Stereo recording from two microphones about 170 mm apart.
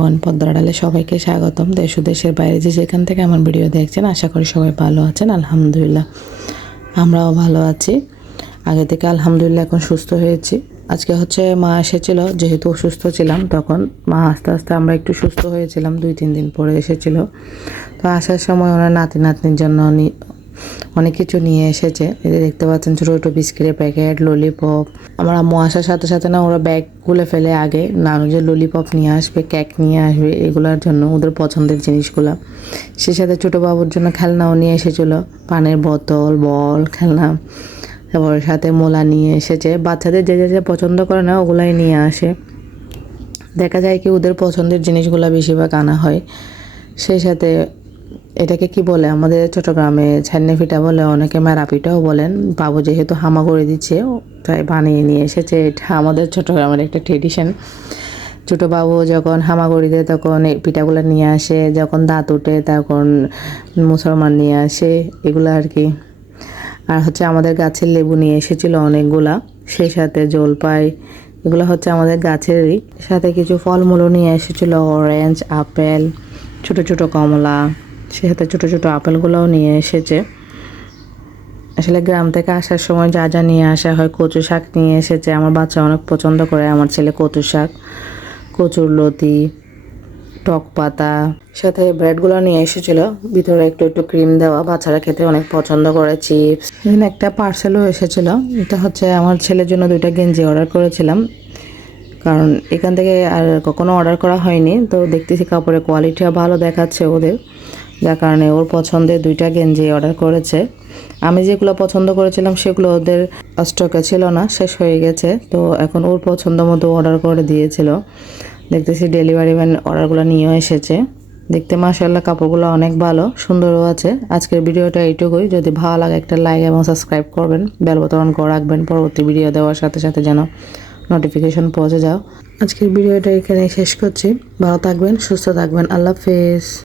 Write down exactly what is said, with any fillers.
পদ্মরাডালে সবাইকে স্বাগতম। দেশ ও দেশের বাইরে যে যেখান থেকে আমার ভিডিও দেখছেন আশা করি সবাই ভালো আছেন। আলহামদুলিল্লাহ আমরাও ভালো আছি। আগে থেকে আলহামদুলিল্লাহ এখন সুস্থ হয়েছি। আজকে হচ্ছে মা এসেছিল, যেহেতু অসুস্থ ছিলাম তখন মা আস্তে আস্তে আমরা একটু সুস্থ হয়েছিলাম, দুই তিন দিন পরে এসেছিল। তো আসার সময় ওনার নাতি নাতনির জন্য অনেক কিছু নিয়ে এসেছে। এই দেখতে পাচ্ছেন ছোটো ছোটো বিস্কিটের প্যাকেট, ললিপপ। আমার আম্মু আসার সাথে সাথে না ওরা ব্যাগ খুলে ফেলে আগে নানু যে ললিপপ নিয়ে আসবে, কেক নিয়ে আসবে, এগুলোর জন্য ওদের পছন্দের জিনিসগুলো। সে সাথে ছোটো বাবুর জন্য খেলনাও নিয়ে এসেছিলো, পানের বোতল, বল, খেলনা। তারপর সাথে মোলা নিয়ে এসেছে। বাচ্চাদের যে যে পছন্দ করে না ওগুলাই নিয়ে আসে। দেখা যায় কি ওদের পছন্দের জিনিসগুলো বেশিরভাগ আনা হয়। সেই সাথে এটাকে কি বলে আমাদের চট্টগ্রামে ছান্নে পিঠা বলে, অনেকে মেরা পিঠাও বলেন। বাবু যেহেতু হামা করে দিচ্ছে তাই বানিয়ে নিয়ে এসেছে। এটা আমাদের চট্টগ্রামের একটা ট্রেডিশন। ছোটো বাবু যখন হামাগুড়ি দেয় তখন এই পিঠাগুলো নিয়ে আসে, যখন দাঁত ওঠে তখন মুসলমান নিয়ে আসে, এগুলো আর কি। আর হচ্ছে আমাদের গাছের লেবু নিয়ে এসেছিলো অনেকগুলা, সেই সাথে জলপাই, এগুলো হচ্ছে আমাদের গাছেরই। সাথে কিছু ফলমূলও নিয়ে এসেছিলো, অরেঞ্জ, আপেল, ছোটো ছোটো কমলা, সে সাথে ছোটো ছোটো আপেলগুলোও নিয়ে এসেছে। আসলে গ্রাম থেকে আসার সময় যা যা নিয়ে আসা হয়, কচু শাক নিয়ে এসেছে। আমার বাচ্চা অনেক পছন্দ করে, আমার ছেলে কচু শাক, কচুর লতি, টক পাতা। সাথে ব্রেডগুলো নিয়ে এসেছিলো, ভিতরে একটু একটু ক্রিম দেওয়া, বাচ্চারা খেতে অনেক পছন্দ করে। চিপস, এখানে একটা পার্সেলও এসেছিলো। এটা হচ্ছে আমার ছেলের জন্য দুইটা গেঞ্জি অর্ডার করেছিলাম, কারণ এখান থেকে আর কখনো অর্ডার করা হয়নি। তো দেখতেছি কাপড়ের কোয়ালিটিও ভালো দেখাচ্ছে ওদের, যার কারণে ওর পছন্দের দুইটা গেঞ্জি অর্ডার করেছে। আমি যেগুলো পছন্দ করেছিলাম সেগুলো ওদের স্টকে ছিল না, শেষ হয়ে গেছে। তো এখন ওর পছন্দ মতো অর্ডার করে দিয়েছিল। দেখতেছি ডেলিভারি ম্যান অর্ডারগুলো নিয়েও এসেছে। দেখতে মাশাআল্লাহ কাপড়গুলো অনেক ভালো, সুন্দরও আছে। আজকের ভিডিওটা এইটুকুই। যদি ভালো লাগে একটা লাইক এবং সাবস্ক্রাইব করবেন, বেল বাটন অন করে রাখবেন, পরবর্তী ভিডিও দেওয়ার সাথে সাথে যেন নোটিফিকেশন পৌঁছে যাও। আজকের ভিডিওটা এখানে শেষ করছি। ভালো থাকবেন, সুস্থ থাকবেন। আল্লাহ হাফেজ।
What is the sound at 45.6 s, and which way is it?
Speech, 25° right (ahead or behind).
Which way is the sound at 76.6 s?
10° right (ahead or behind).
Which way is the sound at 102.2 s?
10° right (ahead or behind).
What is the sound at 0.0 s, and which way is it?
Speech, 30° right (ahead or behind).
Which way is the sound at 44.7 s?
35° right (ahead or behind).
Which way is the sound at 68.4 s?
10° right (ahead or behind).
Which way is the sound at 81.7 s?
20° right (ahead or behind).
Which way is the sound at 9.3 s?
20° right (ahead or behind).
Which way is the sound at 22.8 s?
15° right (ahead or behind).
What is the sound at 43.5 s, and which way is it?
Speech, 15° right (ahead or behind).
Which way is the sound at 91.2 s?
25° right (ahead or behind).